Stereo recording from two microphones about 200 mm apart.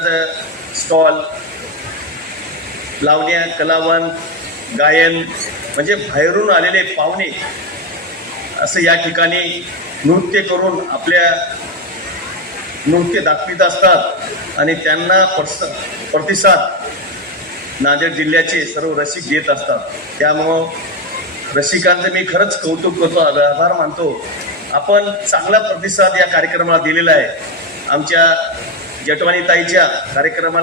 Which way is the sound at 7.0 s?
45° right (ahead or behind).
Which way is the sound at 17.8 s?
50° right (ahead or behind).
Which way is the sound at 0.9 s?
45° right (ahead or behind).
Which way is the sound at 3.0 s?
50° right (ahead or behind).